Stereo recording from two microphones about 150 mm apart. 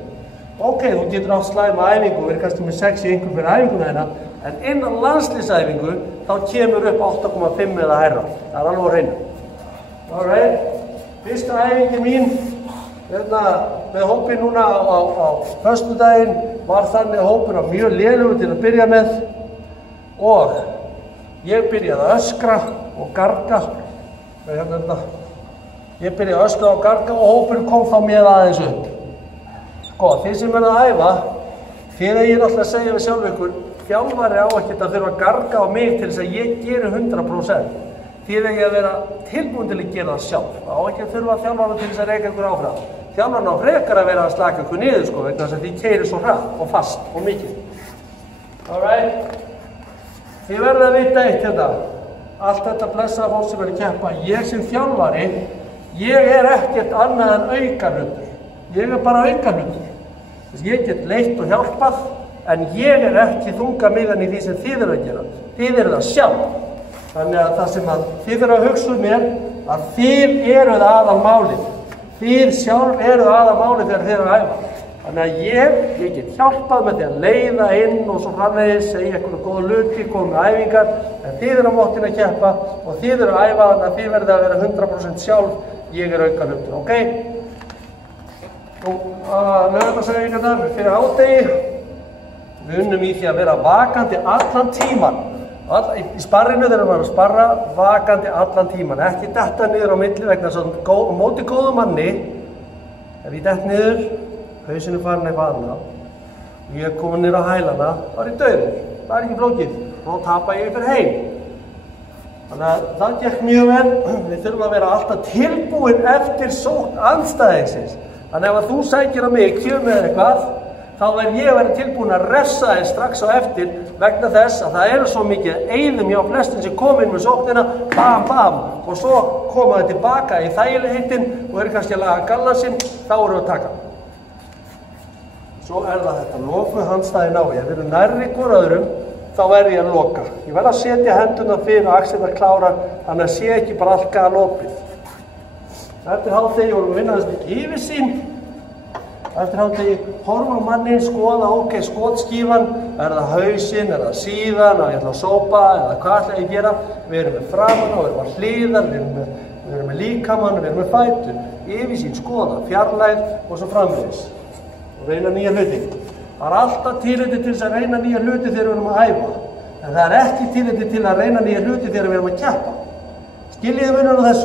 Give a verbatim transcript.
Oké, og getur átt slæma æfingu og er kannski með sex í einhver fyrir æfinguna hérna, en innan landsliðsæfingu þá kemur upp átta komma fimm eða hærra. Það er alveg á hreinu. Alright, fyrsta æfingin mín hérna, með hópin núna á, á, á föstudaginn var þannig að hópin var mjög lélegur til að byrja með og ég byrjaði að öskra og garga. Hérna, ég byrjaði að öskra og garga og hópin kom þá með aðeins upp. Sko, þið sem verða að æfa, þegar ég er alltaf að segja við sjálf ykkur, þjálfari á ekkert að þurfa að garga á mig til þess að ég geri hundrað prósent. Þið er að vera tilbúin til að gera það sjálf. Það á ekki að þurfa að þjálfara til þess að reka ykkur áfram. Þjálfarinn á frekar að vera að slaka ykkur niður sko, vegna þess að þið keyrir svo hratt og fast og mikið. Alright. Þið verða að vita eitt hérna. Allt þetta blessaða fólk sem er að keppa. Ég sem þjálfari, ég er ekkert annað en aukanutur. Ég er bara aukanutur. Þess ég get leitt og hjálpað, en ég er ekki þungamiðjan í því sem þið eru að gera. Þið eru það sjálf. Þannig að það sem að þið eru að hugsa um er að þið eruð aðalmálið. Þið sjálf eruð aðalmálið þegar þið eru að æfa. Þannig að ég, ég get hjálpað með því að leiða inn og svo framvegis, segja eitthvað góða hluti, koma með æfingar, en þið eru á mótinu að keppa og þið eru að æfa þannig að þið verðið að vera hundrað prósent sjálf, ég er aukanutur, ok? Og að laugardagsæfingarnar fyrir hádegi, við unnum í því að vera vakandi allan tíman. All, í sparrinu þegar maður er að sparra, vakandi allan tíman, ekki detta niður á milli vegna svona góð, móti góðu manni, ef ég dett niður, hausinn er farin eitthvað annað, og ég er komin niður á hælana, þá er ég dauður, það er ekki flókið, þá tapa ég fyrir heim. Þannig að það gekk mjög vel, við þurfum að vera alltaf tilbúin eftir sókn andstæðingsins. Þannig að ef þú sækir á mig, kemur með eitthvað, þá verð ég að vera tilbúin að refsa þeim strax á eftir vegna þess að það eru svo mikið eyðum hjá flestin sem kom inn með sóknina, bam, bam, og svo koma þeir tilbaka í þægilegheitin og eru kannski að laga gallan sinn, þá eru við að taka. Svo er það þetta, lokuð handstæðin á ég. Ef við erum nærri hvor öðrum, þá verð ég að loka. Ég verð að setja hendurna fyrir og axlirnar klárar, þannig að sé ekki bara allt galopið. Eftir hádegi vorum við að vinna þess mikið yfirsýn. Eftir hádegi horfa á manninn, skoða, ok, skotskífan, er það hausinn, er það síðan, að ég ætla að sópa, eða hvað ætla ég að gera. Við erum með framan og við erum með hliðar, við erum með, við erum með líkamann, við erum með fætur. Yfirsýn, skoða, fjarlægð og svo framvegis. Og reyna nýja hluti. Það er alltaf tilefni til þess að reyna nýja hluti þegar við erum að æfa. En það er ekki tilefni til að reyna nýja hluti þegar við erum að keppa. Skiljið muninn á þessu.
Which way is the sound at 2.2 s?
5° right (ahead or behind).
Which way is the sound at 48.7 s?
5° left (ahead or behind).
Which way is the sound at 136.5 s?
Centre (ahead or behind).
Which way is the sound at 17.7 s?
5° left (ahead or behind).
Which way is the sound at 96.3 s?
15° left (ahead or behind).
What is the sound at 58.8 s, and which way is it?
A man's voice, centre (ahead or behind).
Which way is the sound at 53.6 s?
Centre (ahead or behind).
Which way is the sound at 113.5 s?
Centre (ahead or behind).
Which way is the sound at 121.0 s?
10° left (ahead or behind).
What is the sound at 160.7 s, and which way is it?
A man's voice, 5° left (ahead or behind).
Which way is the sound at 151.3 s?
5° left (ahead or behind).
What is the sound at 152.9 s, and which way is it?
A man's voice, 5° left (ahead or behind).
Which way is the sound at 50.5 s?
15° left (ahead or behind).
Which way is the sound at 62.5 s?
10° left (ahead or behind).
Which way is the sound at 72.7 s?
Centre (ahead or behind).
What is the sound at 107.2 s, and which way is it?
A man's voice, 10° left (ahead or behind).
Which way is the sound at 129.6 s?
Centre (ahead or behind).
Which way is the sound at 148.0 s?
5° left (ahead or behind).